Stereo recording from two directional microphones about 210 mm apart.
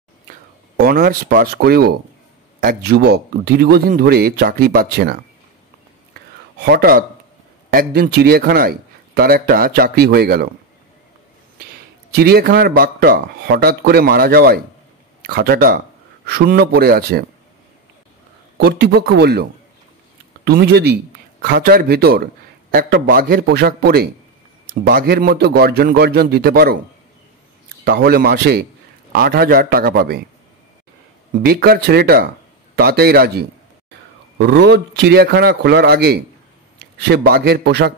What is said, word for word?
Honours পাশ করেও এক যুবক দীর্ঘদিন ধরে চাকরি পাচ্ছে না। হঠাৎ একদিন চিড়িয়াখানায় তার একটা চাকরি হয়ে গেল। চিড়িয়াখানার বাঘটা হঠাৎ করে মারা যাওয়ায় খাঁচাটা শূন্য পড়ে আছে। কর্তৃপক্ষ বলল, তুমি যদি খাঁচার ভেতর একটা বাঘের পোশাক পরে বাঘের মতো গর্জন গর্জন দিতে পারো তাহলে মাসে আট হাজার টাকা পাবে। বেকার ছেলেটা তাতেই রাজি। রোজ চিড়িয়াখানা খোলার আগে সে বাঘের পোশাক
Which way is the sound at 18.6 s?
50° right (ahead or behind).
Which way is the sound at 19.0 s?
50° right (ahead or behind).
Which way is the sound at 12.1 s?
50° right (ahead or behind).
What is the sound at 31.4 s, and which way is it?
A man's voice, 45° right (ahead or behind).